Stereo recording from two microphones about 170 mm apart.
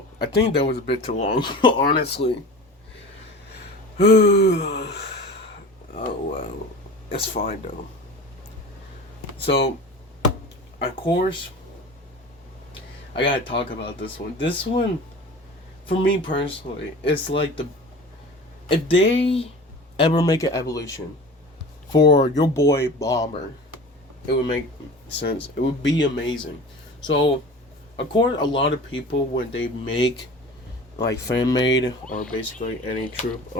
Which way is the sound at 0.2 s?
75° left (ahead or behind).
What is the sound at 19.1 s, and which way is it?
Speech, 35° left (ahead or behind).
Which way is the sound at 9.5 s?
70° left (ahead or behind).